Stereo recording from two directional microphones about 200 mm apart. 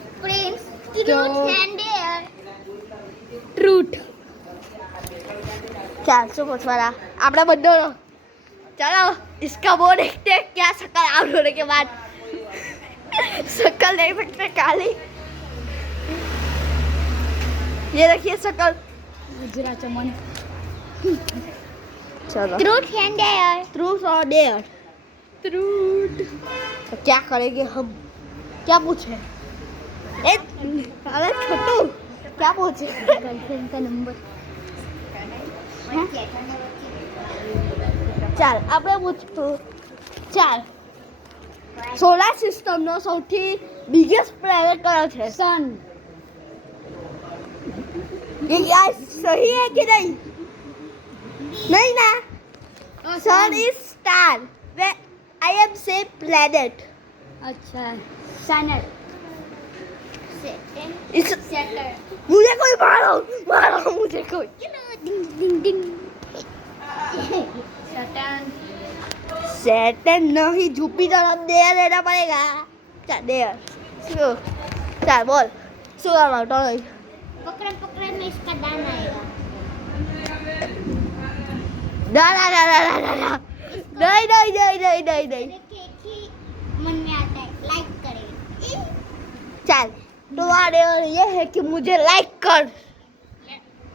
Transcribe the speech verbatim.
Friends, truth and dare. Truth. ચારસો પચવાળા આપણા બધો चलो इसका वो देखते हैं क्या शक्ल आउट होने के बाद शक्ल नहीं सकते काली ये देखिए शक्ल जरा चमन चलो ट्रूथ एंड डेयर ट्रूथ और डेयर ट्रूथ तो क्या करेंगे हम क्या पूछे ए अरे छोटू क्या पूछे गर्लफ्रेंड का नंबर ચાલ આપણે પૂછતું ચાલ સોલાર સિસ્ટમનો સૌથી બિગેસ્ટ પ્લેનેટ કયો છે સન ये क्या सही है कि नहीं नहीं ना सन is star way I am से प्लेनेट अच्छा सैटर्न सैटर्न मुझे कोई मारो मारो मुझे कोई डिंग डिंग डिंग सैटर्न सैटर्न नहीं जुपिटर अब डेयर लेना पड़ेगा चल डेयर चल चल बोल सुना मारो नहीं पकड़न पकड़न में इसका दाना आएगा दाना दाना दाना दाना नहीं नहीं नहीं नहीं नहीं नहीं एक ही मन में आता है लाइक करेगा चल तुम्हारे और ये है कि मुझे लाइक कर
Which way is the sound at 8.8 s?
5° left (ahead or behind).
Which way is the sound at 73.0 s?
20° left (ahead or behind).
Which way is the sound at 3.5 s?
Centre (ahead or behind).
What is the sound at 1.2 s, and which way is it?
A woman's voice, 15° left (ahead or behind).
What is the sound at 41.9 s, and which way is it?
A woman's voice, 10° left (ahead or behind).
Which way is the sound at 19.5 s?
35° left (ahead or behind).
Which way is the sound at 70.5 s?
15° left (ahead or behind).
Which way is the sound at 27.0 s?
20° left (ahead or behind).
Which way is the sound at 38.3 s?
20° left (ahead or behind).